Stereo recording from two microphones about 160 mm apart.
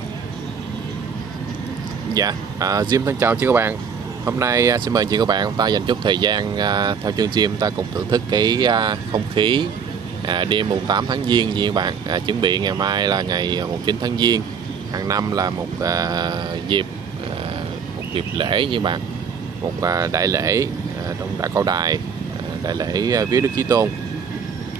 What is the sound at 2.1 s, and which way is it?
Speech, 20° right (ahead or behind).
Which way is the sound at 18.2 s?
30° right (ahead or behind).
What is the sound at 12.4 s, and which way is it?
Speech, 25° right (ahead or behind).